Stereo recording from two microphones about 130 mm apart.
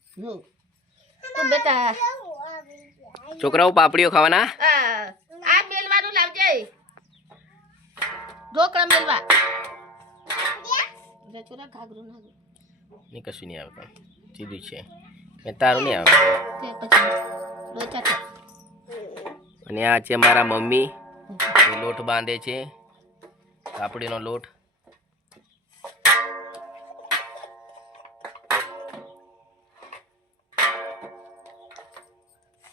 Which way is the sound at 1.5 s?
50° right (ahead or behind).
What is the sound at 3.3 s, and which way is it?
Speech, centre (ahead or behind).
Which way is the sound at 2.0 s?
65° left (ahead or behind).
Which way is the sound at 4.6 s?
90° right.